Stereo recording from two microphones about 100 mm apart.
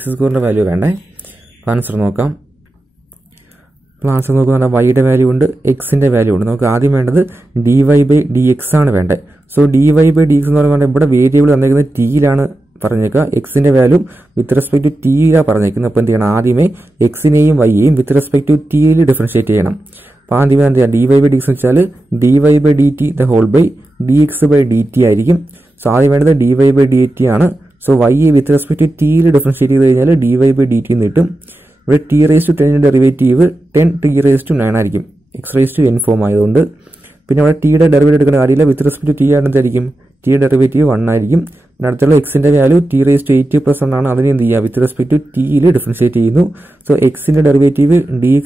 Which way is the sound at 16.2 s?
25° right (ahead or behind).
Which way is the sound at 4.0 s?
25° right (ahead or behind).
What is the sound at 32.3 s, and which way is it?
A man's voice, 20° right (ahead or behind).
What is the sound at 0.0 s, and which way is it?
Speech, 15° right (ahead or behind).